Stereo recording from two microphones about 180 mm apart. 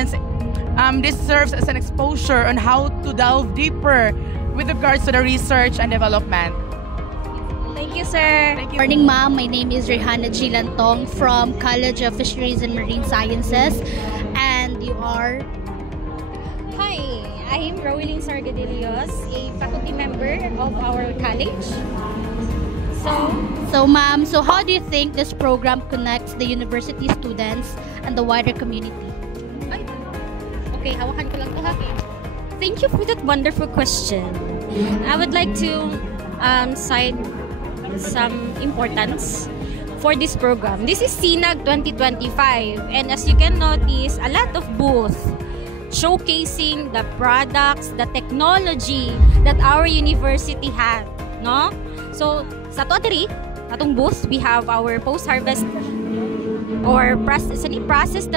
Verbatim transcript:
Um, this serves as an exposure on how to delve deeper with regards to the research and development. Thank you, sir. Thank you. Morning, ma'am. My name is Rehana Gilantong from College of Fisheries and Marine Sciences. And you are? Hi, I'm Rowling Sargadillos, a faculty member of our college. So, so ma'am, so how do you think this program connects the university students and the wider community? Ay, okay, hawakan ko lang to, ha? Thank you for that wonderful question. I would like to um, cite some importance for this program. This is SINAG twenty twenty-five, and as you can notice, a lot of booths showcasing the products, the technology that our university has, no? So, sa to diri, atong booth, we have our post-harvest or process, process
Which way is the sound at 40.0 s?
65° right (ahead or behind).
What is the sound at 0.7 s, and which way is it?
Speech, 70° right (ahead or behind).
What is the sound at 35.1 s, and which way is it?
Speech, 55° right (ahead or behind).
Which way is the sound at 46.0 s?
65° right (ahead or behind).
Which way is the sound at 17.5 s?
50° right (ahead or behind).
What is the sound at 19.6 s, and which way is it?
Speech, 60° right (ahead or behind).